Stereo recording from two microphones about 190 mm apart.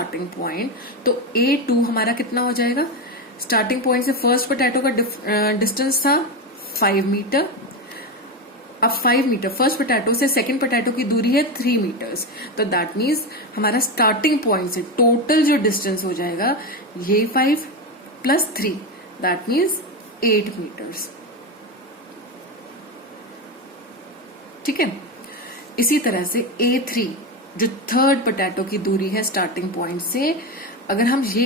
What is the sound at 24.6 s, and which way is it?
Speech, 50° left (ahead or behind).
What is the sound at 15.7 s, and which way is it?
A woman's voice, 50° left (ahead or behind).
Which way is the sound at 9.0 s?
50° left (ahead or behind).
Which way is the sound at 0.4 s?
50° left (ahead or behind).